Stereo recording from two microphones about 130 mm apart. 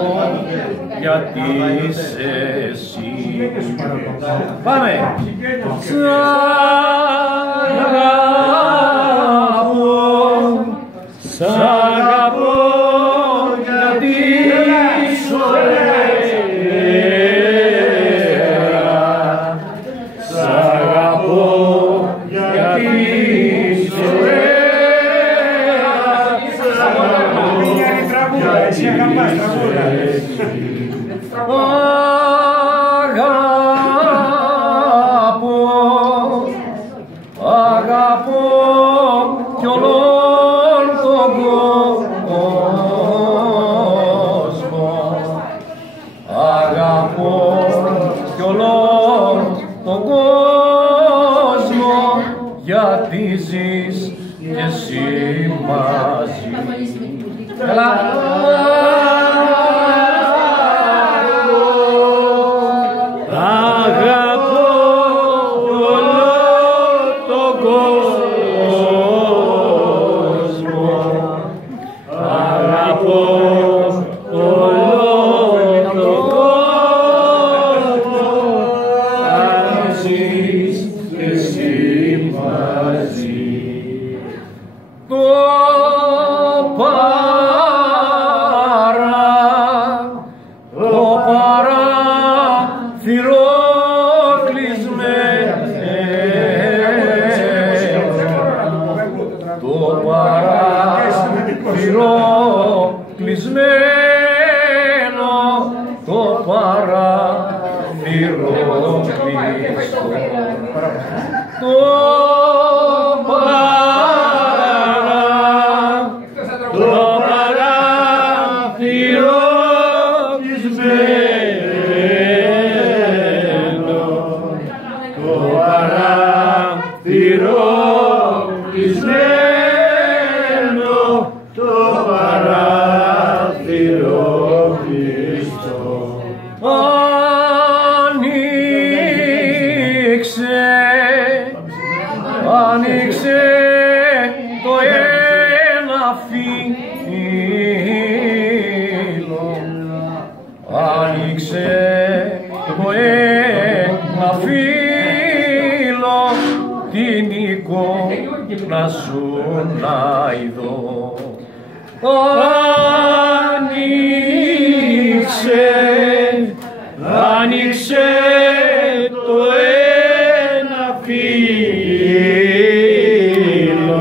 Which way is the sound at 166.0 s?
10° right (ahead or behind).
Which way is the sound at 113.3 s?
10° right (ahead or behind).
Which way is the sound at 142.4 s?
10° right (ahead or behind).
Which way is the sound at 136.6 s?
15° right (ahead or behind).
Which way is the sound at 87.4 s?
10° right (ahead or behind).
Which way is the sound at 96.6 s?
10° right (ahead or behind).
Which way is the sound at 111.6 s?
10° right (ahead or behind).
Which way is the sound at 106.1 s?
10° right (ahead or behind).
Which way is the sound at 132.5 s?
10° right (ahead or behind).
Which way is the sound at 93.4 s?
10° right (ahead or behind).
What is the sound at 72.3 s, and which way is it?
Mantra, 10° right (ahead or behind).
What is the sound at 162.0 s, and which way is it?
Chant, 10° right (ahead or behind).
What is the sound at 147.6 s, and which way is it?
Music, 10° right (ahead or behind).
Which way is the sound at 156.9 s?
10° right (ahead or behind).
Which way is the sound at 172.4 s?
Centre (ahead or behind).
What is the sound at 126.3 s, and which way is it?
Chant, 10° right (ahead or behind).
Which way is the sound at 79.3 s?
20° right (ahead or behind).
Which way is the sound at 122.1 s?
10° right (ahead or behind).